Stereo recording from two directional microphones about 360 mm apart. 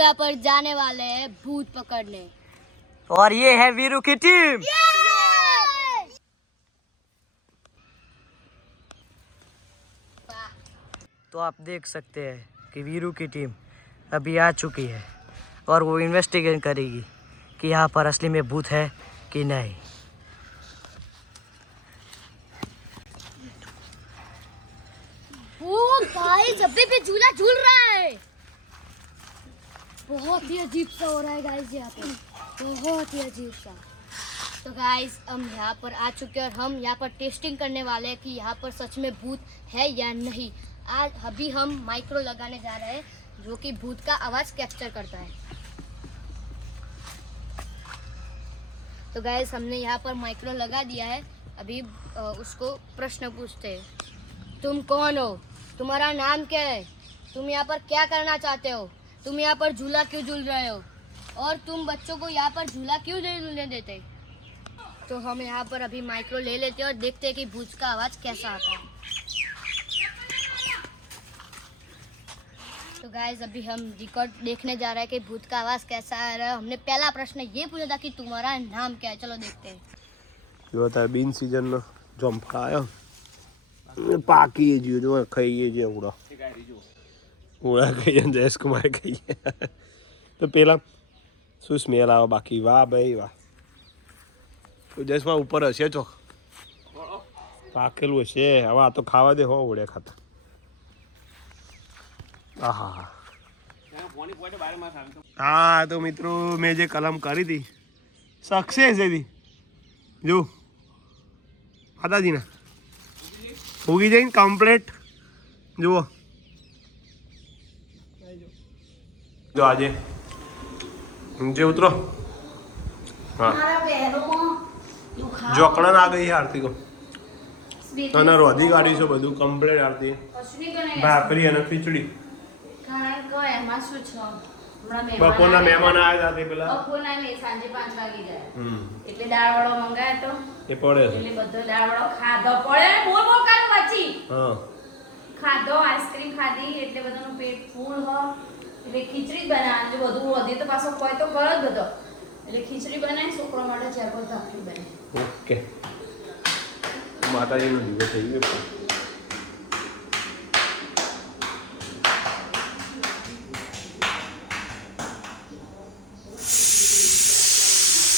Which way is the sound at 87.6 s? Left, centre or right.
Centre.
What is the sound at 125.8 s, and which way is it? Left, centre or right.
Speech, centre.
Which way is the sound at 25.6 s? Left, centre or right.
Centre.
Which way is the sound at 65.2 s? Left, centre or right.
Centre.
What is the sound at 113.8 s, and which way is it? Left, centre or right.
Speech, centre.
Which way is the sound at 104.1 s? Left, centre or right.
Left.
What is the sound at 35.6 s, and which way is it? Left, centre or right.
A woman's voice, centre.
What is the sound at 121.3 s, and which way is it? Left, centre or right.
Speech, centre.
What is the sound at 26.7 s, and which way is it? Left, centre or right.
Speech, right.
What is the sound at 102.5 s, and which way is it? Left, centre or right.
Speech, centre.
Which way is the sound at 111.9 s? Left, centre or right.
Centre.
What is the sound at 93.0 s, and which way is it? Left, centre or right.
Speech, left.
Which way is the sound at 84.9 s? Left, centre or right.
Centre.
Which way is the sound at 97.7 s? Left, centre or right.
Left.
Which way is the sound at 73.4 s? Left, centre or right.
Centre.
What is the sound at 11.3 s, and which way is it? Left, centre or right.
Speech, centre.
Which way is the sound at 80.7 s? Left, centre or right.
Centre.